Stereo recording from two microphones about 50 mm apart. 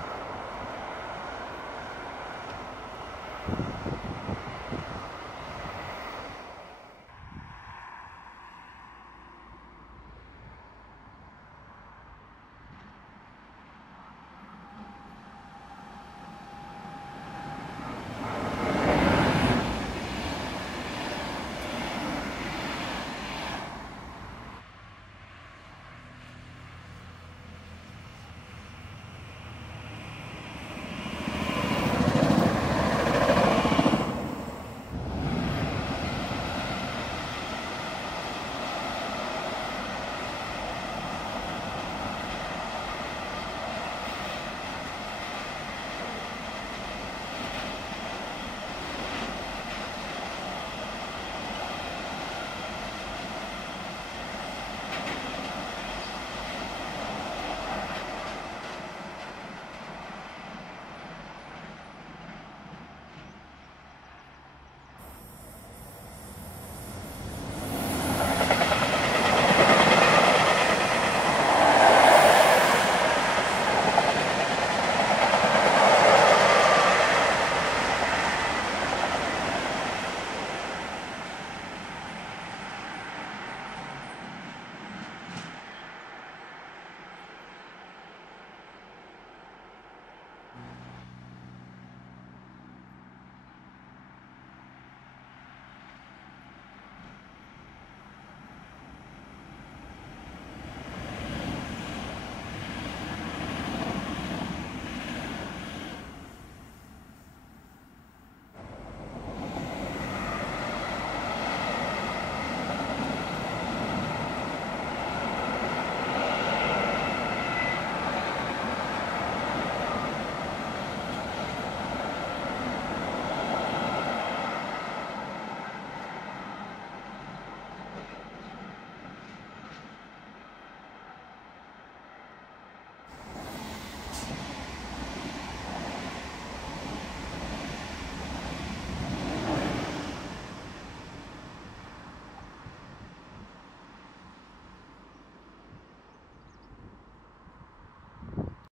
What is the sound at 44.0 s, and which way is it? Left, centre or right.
Vehicle, left.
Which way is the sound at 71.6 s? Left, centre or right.
Left.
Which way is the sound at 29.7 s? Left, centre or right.
Right.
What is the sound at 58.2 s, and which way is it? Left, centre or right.
Train, centre.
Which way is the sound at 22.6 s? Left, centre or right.
Centre.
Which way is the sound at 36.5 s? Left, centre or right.
Left.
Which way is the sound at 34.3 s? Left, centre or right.
Centre.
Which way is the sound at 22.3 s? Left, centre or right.
Centre.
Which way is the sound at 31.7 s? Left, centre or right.
Centre.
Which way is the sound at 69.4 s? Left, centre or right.
Left.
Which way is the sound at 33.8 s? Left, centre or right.
Left.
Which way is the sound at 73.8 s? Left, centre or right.
Left.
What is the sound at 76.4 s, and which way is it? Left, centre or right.
Train, centre.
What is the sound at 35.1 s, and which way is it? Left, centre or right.
Vehicle, left.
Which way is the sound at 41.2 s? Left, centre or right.
Left.